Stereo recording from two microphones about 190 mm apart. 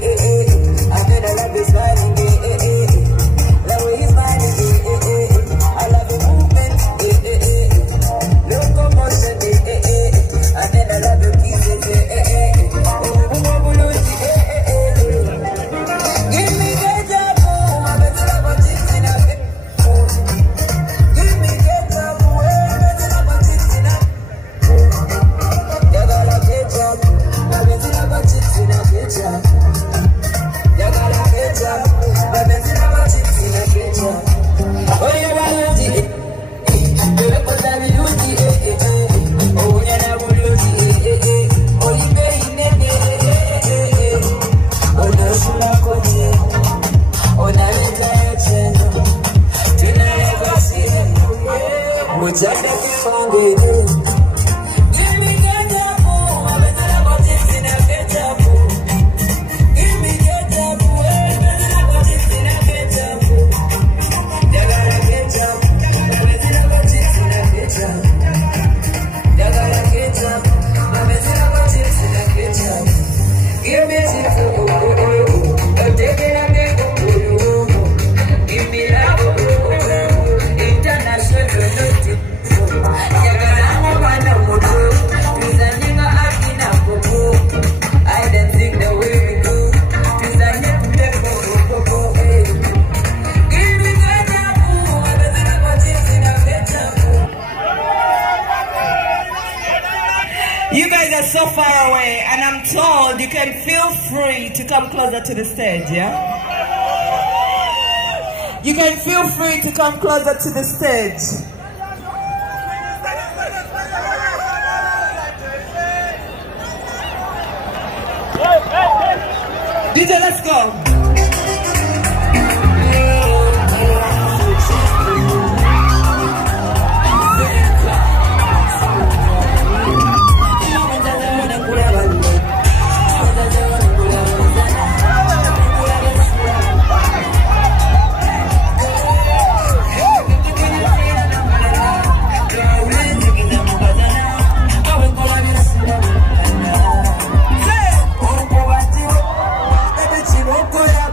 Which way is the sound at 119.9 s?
30° right (ahead or behind).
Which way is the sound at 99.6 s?
40° right (ahead or behind).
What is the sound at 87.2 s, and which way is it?
Music, 60° right (ahead or behind).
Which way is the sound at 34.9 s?
25° right (ahead or behind).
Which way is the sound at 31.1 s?
15° right (ahead or behind).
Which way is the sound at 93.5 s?
55° right (ahead or behind).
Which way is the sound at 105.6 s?
40° right (ahead or behind).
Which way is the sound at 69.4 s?
45° right (ahead or behind).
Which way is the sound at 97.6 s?
50° right (ahead or behind).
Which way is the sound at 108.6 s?
30° right (ahead or behind).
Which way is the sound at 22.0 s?
15° right (ahead or behind).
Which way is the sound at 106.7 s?
40° right (ahead or behind).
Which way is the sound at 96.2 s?
55° right (ahead or behind).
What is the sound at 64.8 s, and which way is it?
Music, 40° right (ahead or behind).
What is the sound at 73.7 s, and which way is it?
Music, 50° right (ahead or behind).